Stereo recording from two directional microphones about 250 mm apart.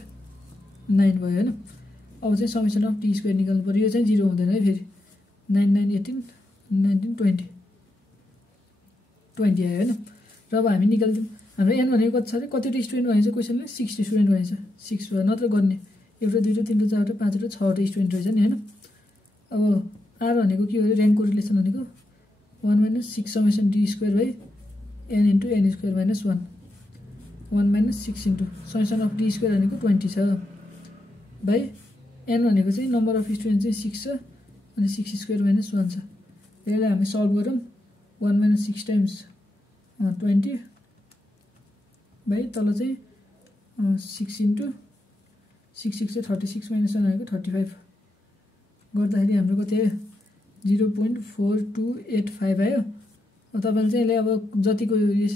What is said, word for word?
Nine भयो हैन। अब चाहिँ समेसन अफ टी स्क्वायर निकाल्नु पर्यो। यो चाहिँ जिरो हुँदैन है फेरि। नाइन नाइन एटिन नाइन्टिन ट्वेन्टी ट्वेन्टी आयो हैन। र अब हामी निकाल्दियौँ। हाम्रो एन भनेको कति छ अरे, कतिवटा स्टुडेन्ट भनेको छ क्वेसनले सिक्सटी स्टुडेन्ट भनेको छ। सिक्स भयो नत्र गर्ने एउटा दुईवटा तिनवटा चारवटा पाँचवटा छवटा स्टुडेन्ट रहेछ नि हैन। अब आर भनेको के हो अरे, ऱ्याङ्कको रिलेसन भनेको one minus six summation D square by N into N square minus one one minus six into summation of D square भनेको ट्वेन्टी छ बाई एन भनेको चाहिँ नम्बर अफ स्टुडेन्ट चाहिँ सिक्स छ अनि सिक्स स्क्वायर माइनस वान छ। यसलाई हामी सल्भ गरौँ। One minus six times twenty by तल चाहिँ सिक्स इन्टु सिक्स सिक्स चाहिँ थर्टी सिक्स माइनस वान आएको थर्टी फाइभ गर्दाखेरि हाम्रो कति आयो zero point four to eight five आयो। तपाईँले चाहिँ यसले अब जतिको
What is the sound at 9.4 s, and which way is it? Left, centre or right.
Speech, left.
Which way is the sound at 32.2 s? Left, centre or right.
Left.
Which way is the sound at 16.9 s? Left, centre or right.
Left.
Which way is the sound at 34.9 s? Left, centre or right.
Left.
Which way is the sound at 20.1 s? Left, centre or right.
Left.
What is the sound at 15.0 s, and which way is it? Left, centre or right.
Speech, left.